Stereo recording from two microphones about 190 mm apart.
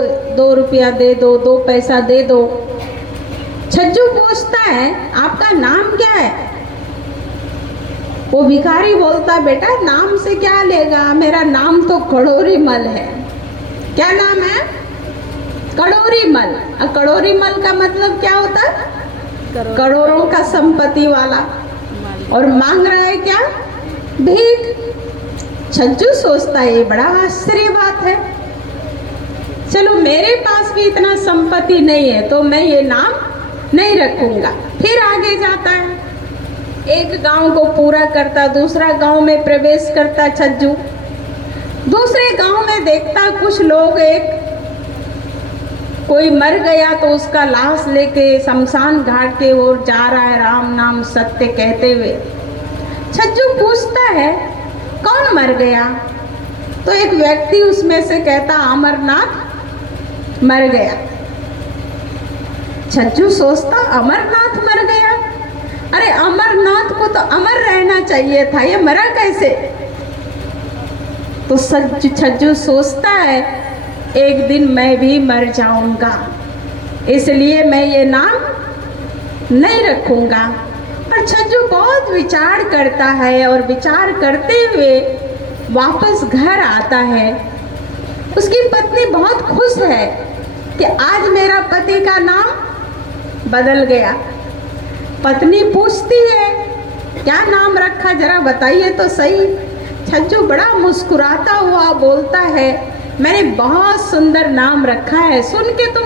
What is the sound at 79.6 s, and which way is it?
A woman's voice, 55° right (ahead or behind).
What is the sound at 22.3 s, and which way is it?
A woman's voice, 50° right (ahead or behind).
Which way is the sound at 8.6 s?
50° right (ahead or behind).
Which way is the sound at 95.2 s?
60° right (ahead or behind).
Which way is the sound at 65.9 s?
60° right (ahead or behind).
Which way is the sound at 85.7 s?
60° right (ahead or behind).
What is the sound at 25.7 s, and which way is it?
A woman's voice, 50° right (ahead or behind).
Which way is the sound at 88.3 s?
60° right (ahead or behind).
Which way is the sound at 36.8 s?
60° right (ahead or behind).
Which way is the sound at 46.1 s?
55° right (ahead or behind).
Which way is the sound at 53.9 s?
60° right (ahead or behind).